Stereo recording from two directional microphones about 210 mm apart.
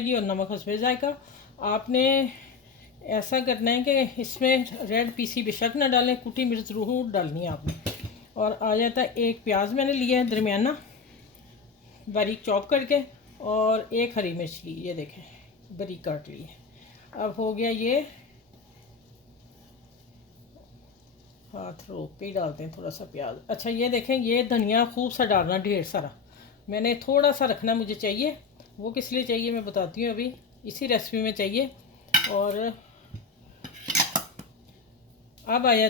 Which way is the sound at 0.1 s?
35° left (ahead or behind).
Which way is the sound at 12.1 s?
40° left (ahead or behind).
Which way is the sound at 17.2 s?
35° left (ahead or behind).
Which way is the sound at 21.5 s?
30° left (ahead or behind).